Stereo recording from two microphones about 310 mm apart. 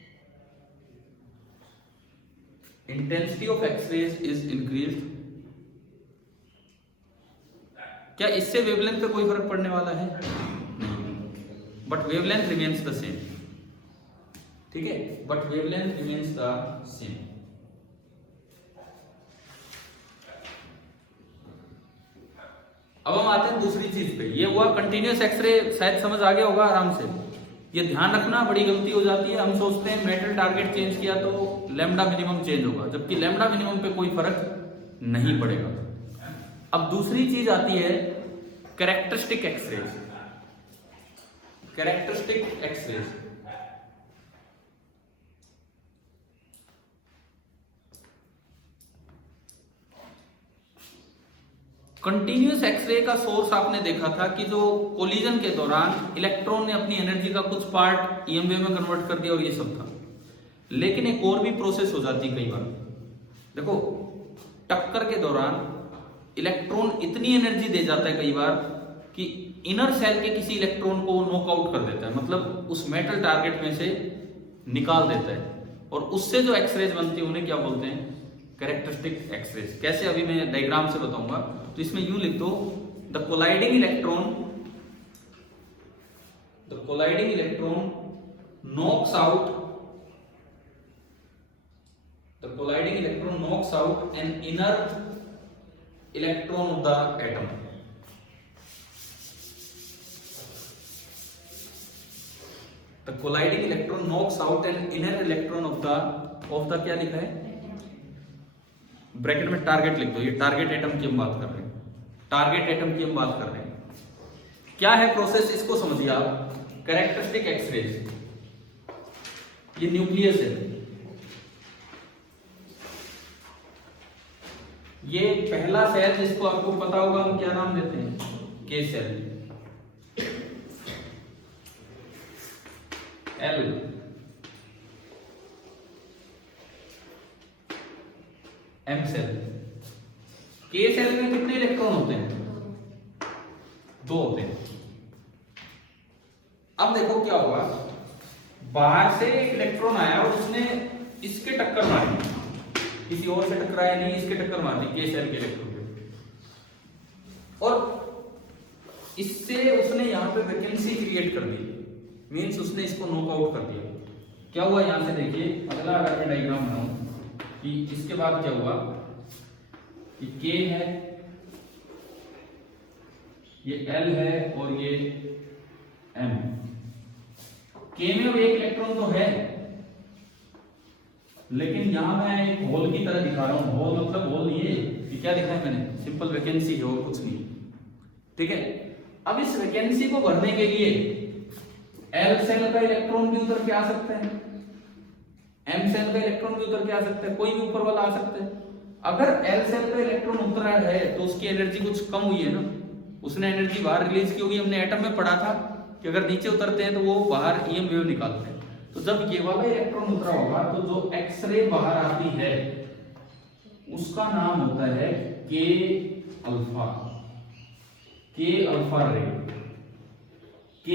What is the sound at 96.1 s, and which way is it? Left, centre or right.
A man's voice, centre.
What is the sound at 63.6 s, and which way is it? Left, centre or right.
Speech, centre.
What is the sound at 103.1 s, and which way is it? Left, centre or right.
A man's voice, centre.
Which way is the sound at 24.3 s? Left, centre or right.
Centre.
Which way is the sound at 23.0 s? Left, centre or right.
Centre.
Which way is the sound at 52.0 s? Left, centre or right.
Centre.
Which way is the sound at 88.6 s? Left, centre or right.
Centre.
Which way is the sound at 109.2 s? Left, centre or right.
Centre.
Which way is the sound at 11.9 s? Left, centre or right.
Centre.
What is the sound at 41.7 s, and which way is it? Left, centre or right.
A man's voice, centre.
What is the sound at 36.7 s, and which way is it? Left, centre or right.
A woman's voice, centre.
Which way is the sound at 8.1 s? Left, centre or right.
Centre.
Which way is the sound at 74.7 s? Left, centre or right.
Centre.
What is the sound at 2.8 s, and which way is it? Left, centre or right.
A man's voice, centre.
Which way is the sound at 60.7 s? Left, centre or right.
Centre.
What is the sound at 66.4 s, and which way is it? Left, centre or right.
A man's voice, centre.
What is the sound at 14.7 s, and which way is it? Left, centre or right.
Speech, centre.